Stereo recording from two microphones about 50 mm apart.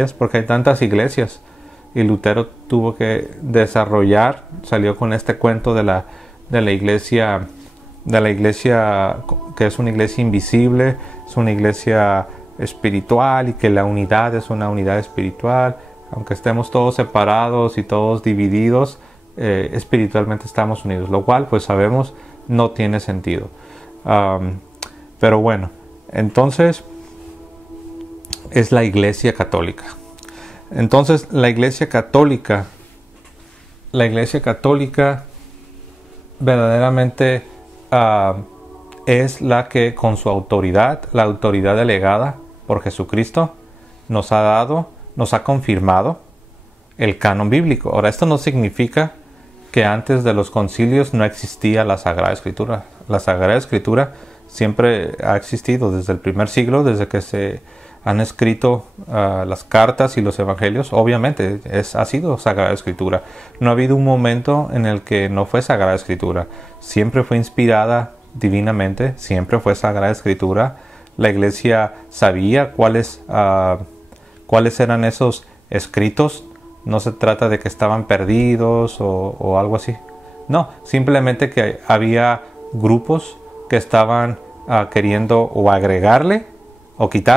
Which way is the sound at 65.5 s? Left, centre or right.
Centre.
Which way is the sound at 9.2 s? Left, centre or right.
Centre.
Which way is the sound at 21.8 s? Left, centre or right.
Centre.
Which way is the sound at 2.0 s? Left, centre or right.
Centre.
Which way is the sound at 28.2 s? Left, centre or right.
Centre.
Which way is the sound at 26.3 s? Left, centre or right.
Centre.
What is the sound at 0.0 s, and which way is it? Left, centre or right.
Speech, centre.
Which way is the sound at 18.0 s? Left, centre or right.
Centre.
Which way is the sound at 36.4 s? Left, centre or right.
Centre.